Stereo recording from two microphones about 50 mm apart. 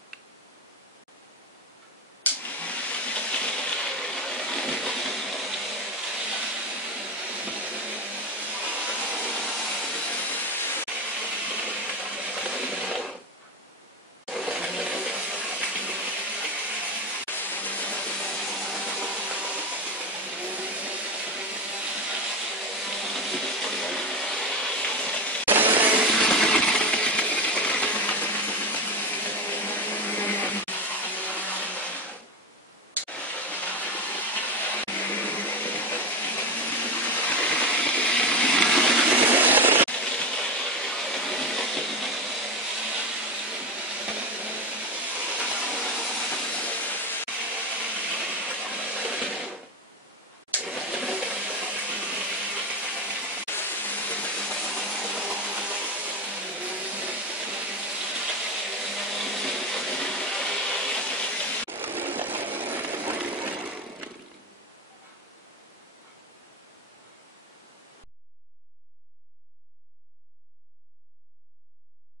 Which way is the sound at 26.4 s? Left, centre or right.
Centre.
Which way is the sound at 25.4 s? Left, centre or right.
Right.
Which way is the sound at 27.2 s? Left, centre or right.
Centre.